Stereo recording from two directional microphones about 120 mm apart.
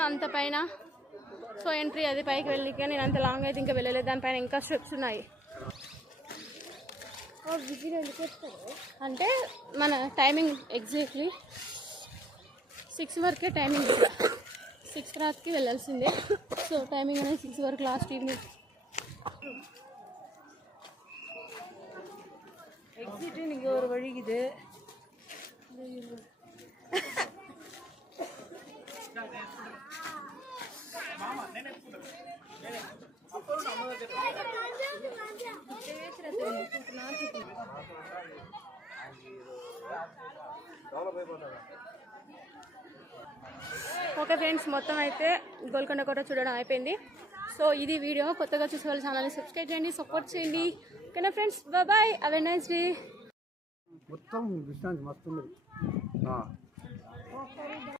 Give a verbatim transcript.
అంత పైన. So entry అది పైకి వెళ్ళిక నేను అంత లాంగ్ అయితే ఇంకా వెళ్ళలేదు. దానిపైన ఇంకా స్టెప్స్ ఉన్నాయి. అంటే మన టైమింగ్ ఎగ్జాక్ట్లీ సిక్స్ వరకే టైమింగ్. ఇక్కడ సిక్స్ రాత్రికి వెళ్ళాల్సిందే. సో టైమింగ్ అనేది సిక్స్ వరకు లాస్ట్ ఈవినింగ్. எக்ஸிட் இங்கே ஒரு வழிக்குது. ఓకే ఫ్రెండ్స్, మొత్తం అయితే గోల్కొండ కోట చూడడం అయిపోయింది. సో ఇది వీడియో. కొత్తగా చూసే వాళ్ళు ఛానల్ని సబ్స్క్రైబ్ చేయండి, సపోర్ట్ చేయండి. ఓకేనా friends, bye bye, have a nice day. మొత్తం డిస్టెన్స్ మస్తు ఉంది.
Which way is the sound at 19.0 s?
80° left.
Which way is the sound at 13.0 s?
35° right (ahead or behind).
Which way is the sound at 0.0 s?
5° left (ahead or behind).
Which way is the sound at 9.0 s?
30° right (ahead or behind).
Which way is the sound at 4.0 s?
10° right (ahead or behind).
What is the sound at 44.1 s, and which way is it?
A woman's voice, 20° right (ahead or behind).